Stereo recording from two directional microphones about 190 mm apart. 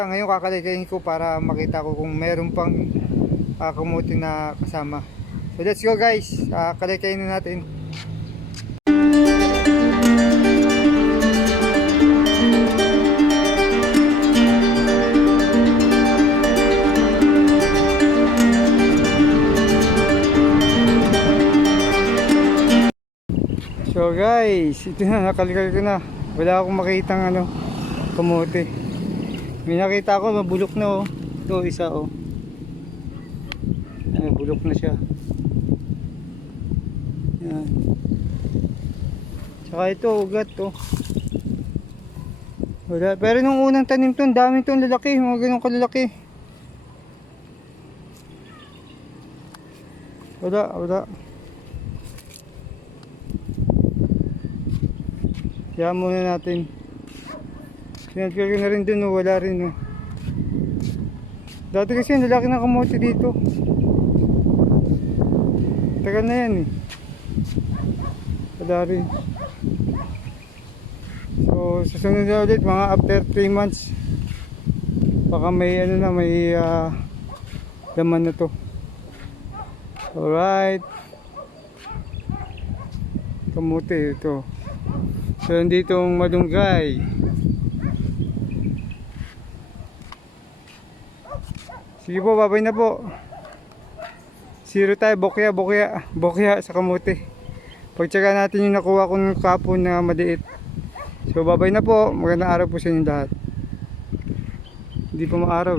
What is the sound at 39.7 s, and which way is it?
Speech, 5° left (ahead or behind).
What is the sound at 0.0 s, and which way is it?
Speech, 15° left (ahead or behind).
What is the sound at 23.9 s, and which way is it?
Speech, 5° left (ahead or behind).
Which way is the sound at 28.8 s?
55° right (ahead or behind).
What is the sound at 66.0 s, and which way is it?
Speech, 10° left (ahead or behind).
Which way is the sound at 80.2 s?
10° left (ahead or behind).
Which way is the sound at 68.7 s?
10° left (ahead or behind).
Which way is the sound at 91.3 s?
20° left (ahead or behind).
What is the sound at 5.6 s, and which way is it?
Speech, 15° left (ahead or behind).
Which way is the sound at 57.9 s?
10° left (ahead or behind).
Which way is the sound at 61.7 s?
5° left (ahead or behind).